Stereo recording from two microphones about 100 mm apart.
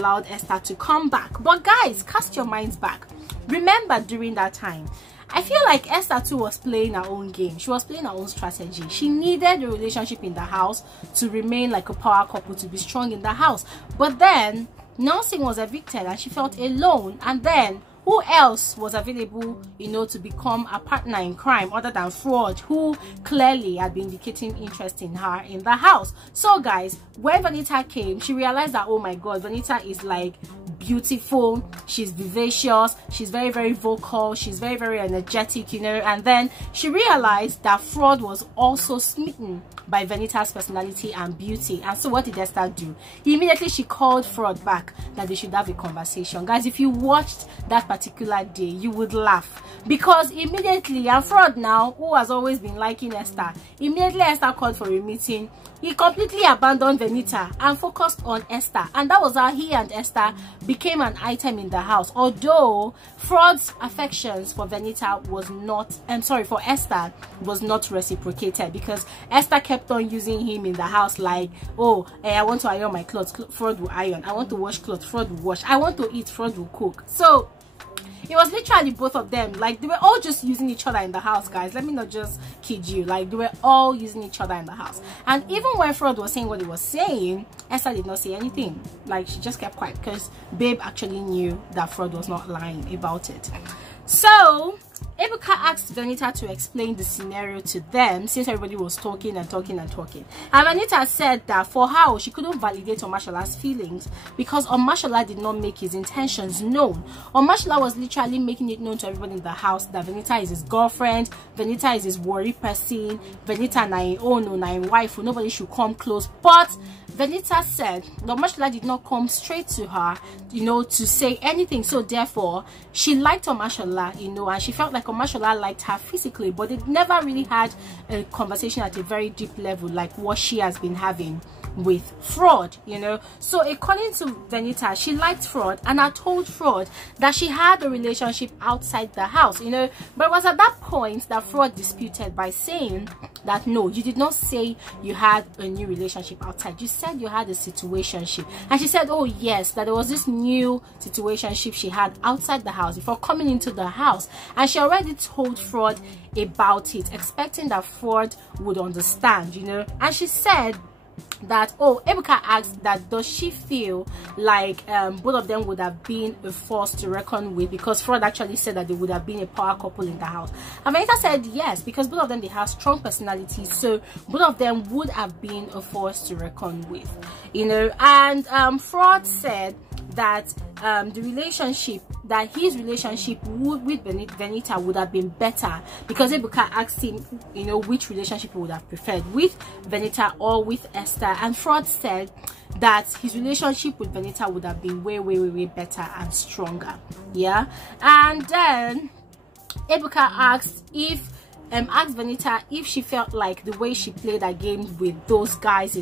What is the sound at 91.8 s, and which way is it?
A woman's voice, 5° right (ahead or behind).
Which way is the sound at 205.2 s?
10° right (ahead or behind).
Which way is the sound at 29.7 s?
15° right (ahead or behind).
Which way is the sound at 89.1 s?
15° right (ahead or behind).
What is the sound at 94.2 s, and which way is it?
A woman's voice, 15° right (ahead or behind).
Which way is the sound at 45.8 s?
Centre (ahead or behind).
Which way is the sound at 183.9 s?
15° right (ahead or behind).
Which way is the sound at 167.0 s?
5° right (ahead or behind).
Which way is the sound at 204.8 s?
Centre (ahead or behind).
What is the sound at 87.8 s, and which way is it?
A woman's voice, 15° right (ahead or behind).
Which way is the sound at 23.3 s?
15° right (ahead or behind).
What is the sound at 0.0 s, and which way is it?
A woman's voice, 5° right (ahead or behind).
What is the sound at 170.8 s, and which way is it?
A woman's voice, 15° right (ahead or behind).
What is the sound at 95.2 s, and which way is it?
A woman's voice, 5° right (ahead or behind).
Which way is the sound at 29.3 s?
Centre (ahead or behind).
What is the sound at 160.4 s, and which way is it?
A woman's voice, 15° right (ahead or behind).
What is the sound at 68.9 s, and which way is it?
A woman's voice, 10° right (ahead or behind).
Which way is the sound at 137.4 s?
5° right (ahead or behind).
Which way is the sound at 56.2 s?
5° right (ahead or behind).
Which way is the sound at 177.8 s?
15° right (ahead or behind).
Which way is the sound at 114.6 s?
5° right (ahead or behind).